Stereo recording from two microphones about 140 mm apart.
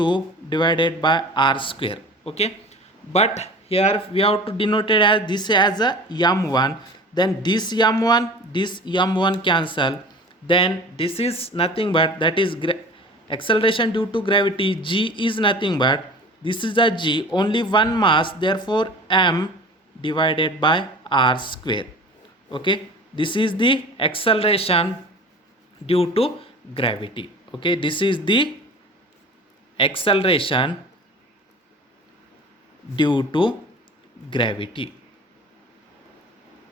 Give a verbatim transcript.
two divided by r square. Okay, but here we have to denote it as this as a m one, then this m one, this m one cancel, then this is nothing but that is acceleration due to gravity. G is nothing but this is a g, only one mass, therefore m divided by r square. Okay, this is the acceleration due to gravity. Okay, this is the acceleration due to gravity.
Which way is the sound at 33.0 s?
35° left (ahead or behind).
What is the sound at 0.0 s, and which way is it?
Speech, 35° left (ahead or behind).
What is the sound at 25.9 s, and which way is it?
Speech, 45° left (ahead or behind).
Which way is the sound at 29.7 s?
40° left (ahead or behind).